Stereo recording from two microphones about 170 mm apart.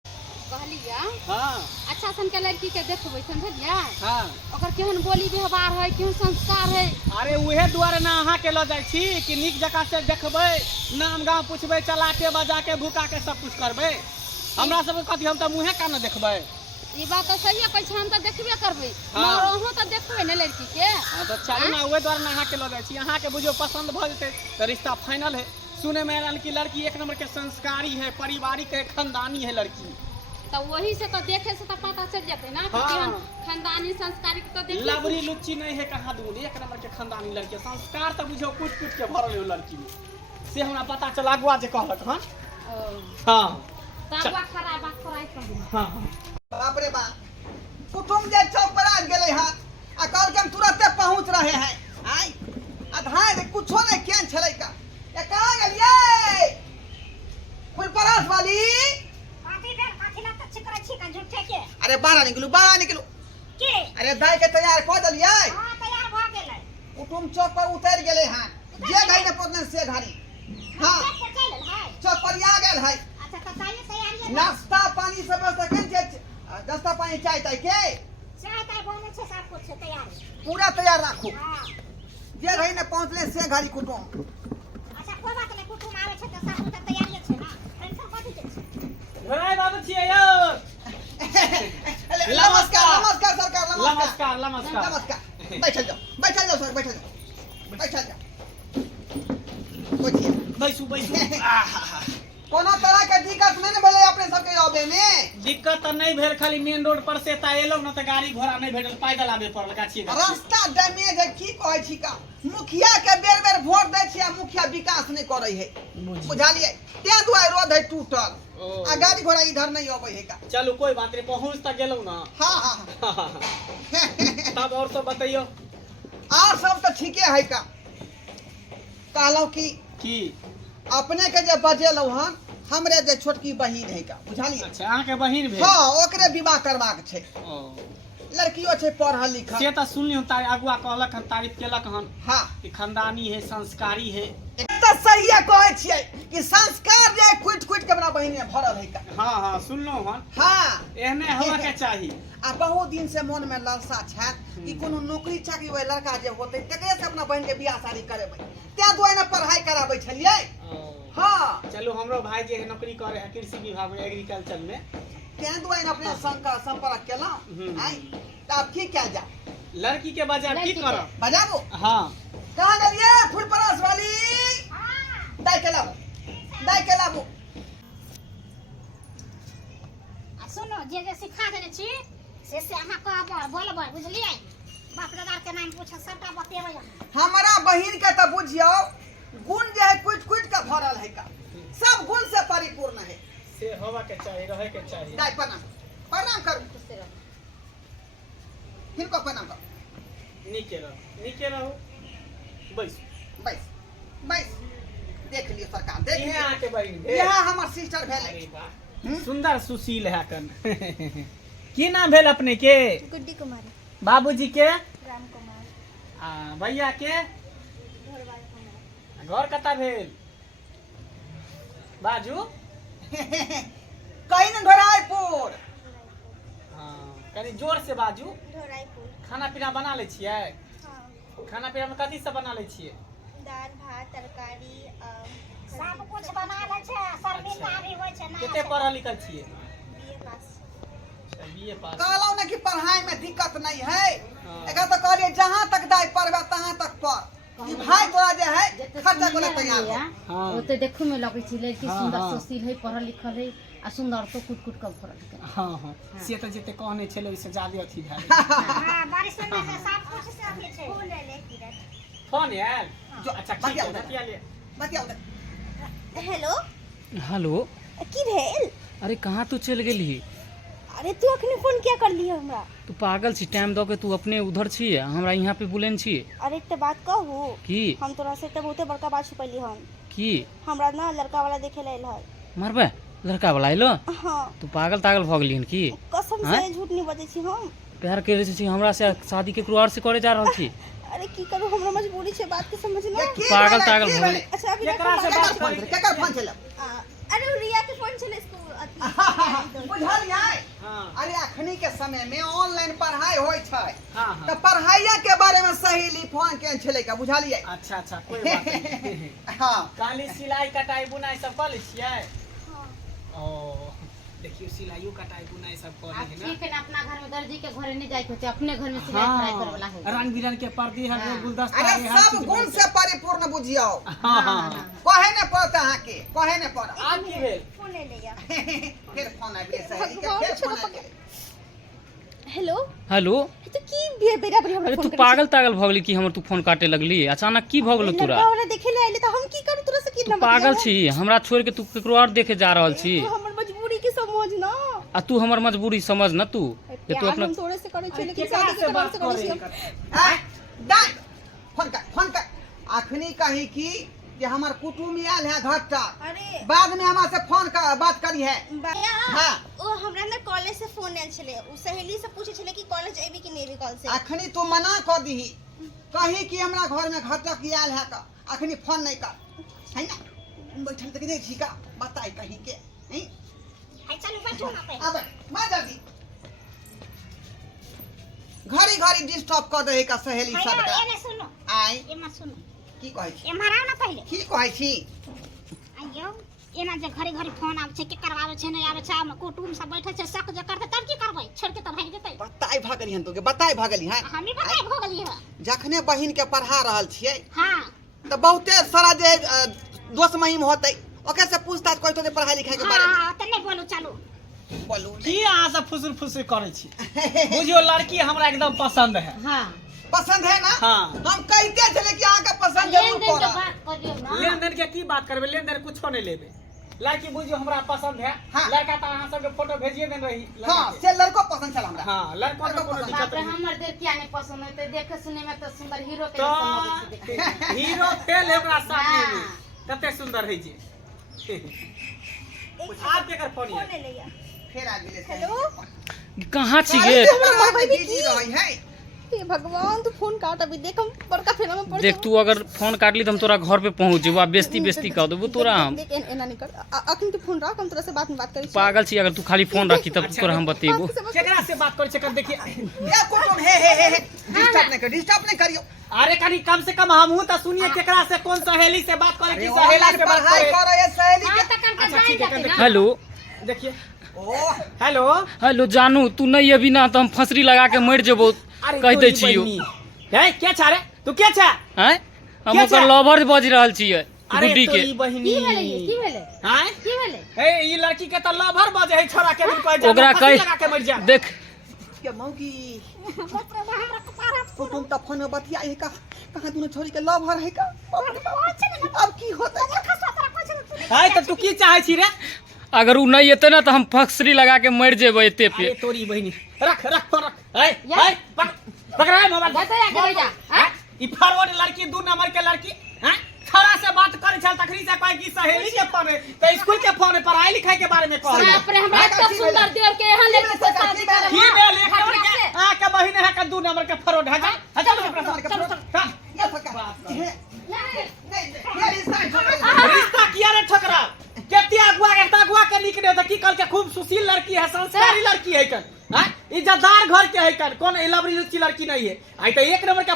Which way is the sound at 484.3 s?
40° right (ahead or behind).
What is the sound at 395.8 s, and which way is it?
A man's voice, 20° right (ahead or behind).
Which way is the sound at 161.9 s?
Centre (ahead or behind).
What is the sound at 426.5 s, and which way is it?
Speech, 20° right (ahead or behind).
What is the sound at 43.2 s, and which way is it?
A woman's voice, centre (ahead or behind).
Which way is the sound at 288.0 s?
15° left (ahead or behind).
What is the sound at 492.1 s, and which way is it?
A woman's voice, 35° right (ahead or behind).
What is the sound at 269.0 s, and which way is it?
Speech, 15° left (ahead or behind).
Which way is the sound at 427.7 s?
20° right (ahead or behind).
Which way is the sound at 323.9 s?
Centre (ahead or behind).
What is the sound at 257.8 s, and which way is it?
Speech, 40° right (ahead or behind).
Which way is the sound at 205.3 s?
Centre (ahead or behind).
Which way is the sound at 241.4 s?
Centre (ahead or behind).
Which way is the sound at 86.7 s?
Centre (ahead or behind).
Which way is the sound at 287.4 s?
20° right (ahead or behind).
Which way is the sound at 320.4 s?
40° right (ahead or behind).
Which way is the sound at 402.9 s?
Centre (ahead or behind).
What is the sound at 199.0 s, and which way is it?
A woman's voice, centre (ahead or behind).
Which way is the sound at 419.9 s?
Centre (ahead or behind).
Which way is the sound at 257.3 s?
20° right (ahead or behind).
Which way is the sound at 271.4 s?
35° right (ahead or behind).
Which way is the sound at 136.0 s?
20° right (ahead or behind).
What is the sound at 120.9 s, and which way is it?
Speech, 35° right (ahead or behind).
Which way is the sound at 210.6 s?
65° left (ahead or behind).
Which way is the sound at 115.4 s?
35° right (ahead or behind).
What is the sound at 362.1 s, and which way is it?
A child's voice, 15° right (ahead or behind).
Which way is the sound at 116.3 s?
35° right (ahead or behind).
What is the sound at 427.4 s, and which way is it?
Speech, centre (ahead or behind).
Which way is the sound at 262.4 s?
Centre (ahead or behind).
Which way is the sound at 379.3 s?
20° right (ahead or behind).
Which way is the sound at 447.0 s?
25° right (ahead or behind).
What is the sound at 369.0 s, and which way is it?
Music, 40° right (ahead or behind).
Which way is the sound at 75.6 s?
20° right (ahead or behind).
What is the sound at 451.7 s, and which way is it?
A woman's voice, 40° right (ahead or behind).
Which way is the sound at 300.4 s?
Centre (ahead or behind).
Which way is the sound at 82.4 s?
15° right (ahead or behind).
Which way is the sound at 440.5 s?
30° right (ahead or behind).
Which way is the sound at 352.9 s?
Centre (ahead or behind).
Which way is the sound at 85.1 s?
20° left (ahead or behind).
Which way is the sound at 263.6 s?
35° right (ahead or behind).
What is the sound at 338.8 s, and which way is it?
Speech, 40° right (ahead or behind).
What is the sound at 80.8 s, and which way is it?
Speech, 10° right (ahead or behind).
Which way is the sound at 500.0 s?
Centre (ahead or behind).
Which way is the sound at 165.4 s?
20° right (ahead or behind).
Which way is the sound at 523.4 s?
Centre (ahead or behind).